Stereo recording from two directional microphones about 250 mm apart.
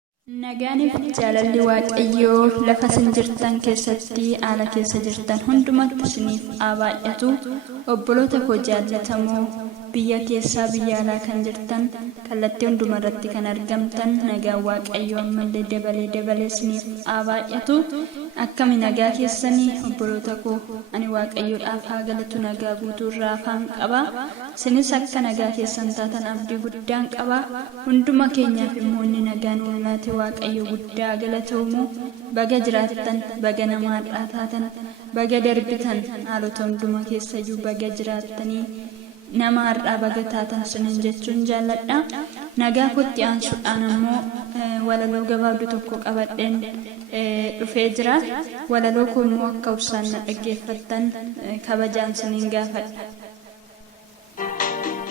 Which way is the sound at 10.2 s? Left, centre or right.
Right.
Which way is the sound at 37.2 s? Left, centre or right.
Right.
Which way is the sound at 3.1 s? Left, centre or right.
Right.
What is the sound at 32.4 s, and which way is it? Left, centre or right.
A woman's voice, right.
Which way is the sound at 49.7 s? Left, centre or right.
Right.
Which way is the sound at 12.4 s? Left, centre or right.
Right.